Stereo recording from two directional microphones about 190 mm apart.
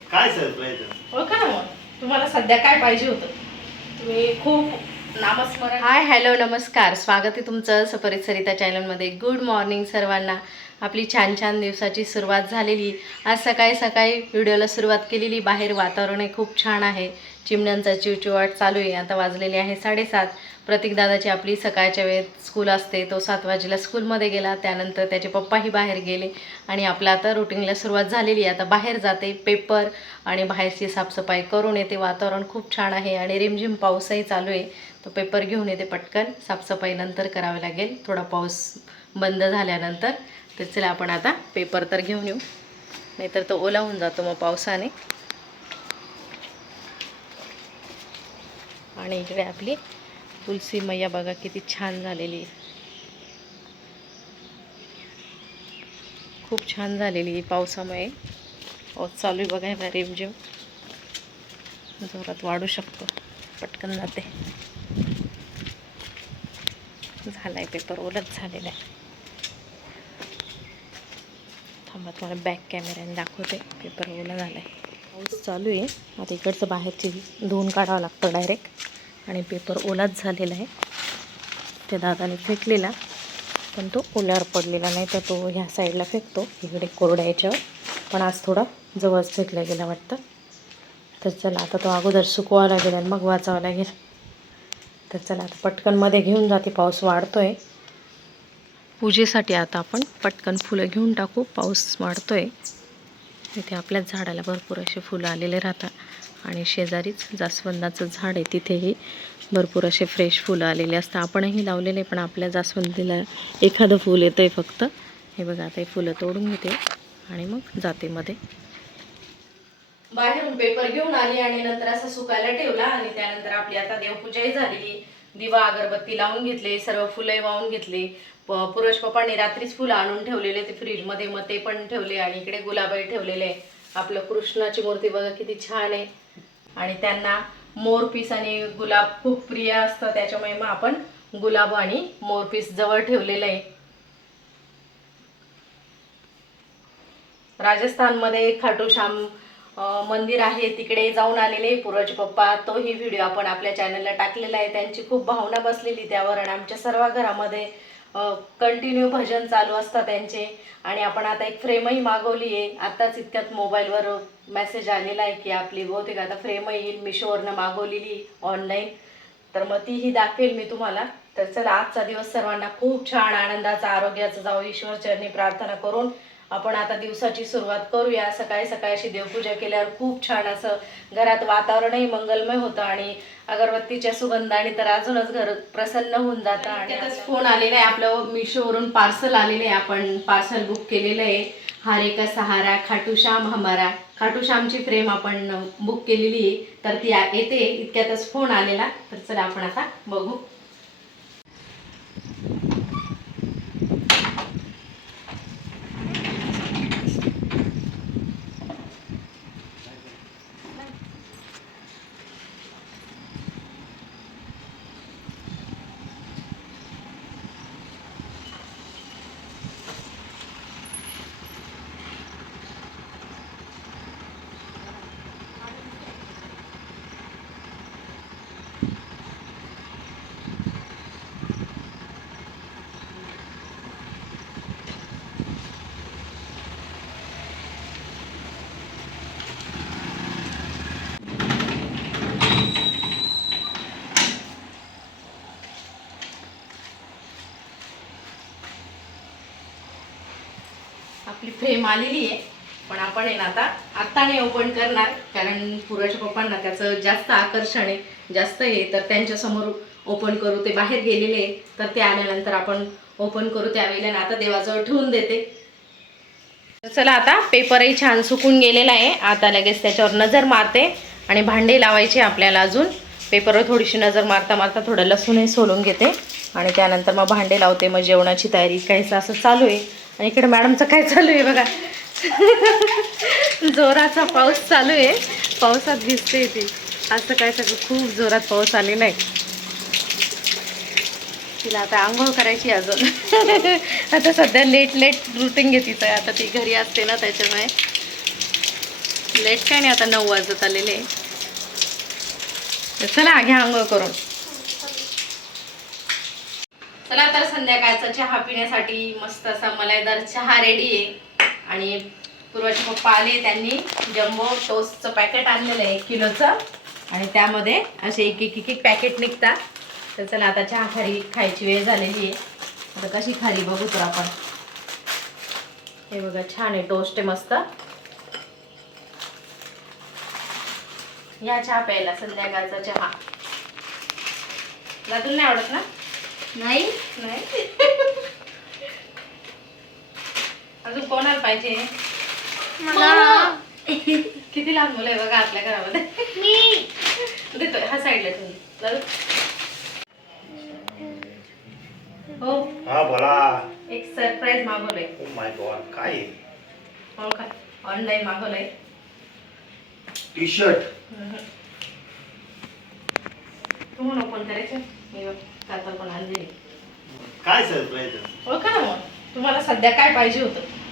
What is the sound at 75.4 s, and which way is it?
Speech, 20° right (ahead or behind).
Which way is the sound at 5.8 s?
5° right (ahead or behind).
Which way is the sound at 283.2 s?
5° left (ahead or behind).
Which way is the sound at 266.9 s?
5° right (ahead or behind).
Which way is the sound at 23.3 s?
Centre (ahead or behind).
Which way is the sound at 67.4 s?
5° right (ahead or behind).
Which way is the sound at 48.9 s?
10° left (ahead or behind).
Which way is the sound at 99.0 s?
5° left (ahead or behind).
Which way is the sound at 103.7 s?
5° right (ahead or behind).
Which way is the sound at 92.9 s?
10° right (ahead or behind).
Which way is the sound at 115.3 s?
10° right (ahead or behind).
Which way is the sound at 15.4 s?
5° right (ahead or behind).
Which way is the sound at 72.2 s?
Centre (ahead or behind).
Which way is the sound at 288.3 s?
Centre (ahead or behind).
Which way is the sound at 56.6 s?
Centre (ahead or behind).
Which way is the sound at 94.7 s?
20° right (ahead or behind).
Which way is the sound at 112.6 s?
20° right (ahead or behind).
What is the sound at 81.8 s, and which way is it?
Speech, 15° right (ahead or behind).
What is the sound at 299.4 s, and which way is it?
Speech, centre (ahead or behind).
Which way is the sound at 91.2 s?
15° right (ahead or behind).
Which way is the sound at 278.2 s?
10° right (ahead or behind).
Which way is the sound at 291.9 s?
5° right (ahead or behind).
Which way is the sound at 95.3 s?
15° right (ahead or behind).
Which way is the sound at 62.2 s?
Centre (ahead or behind).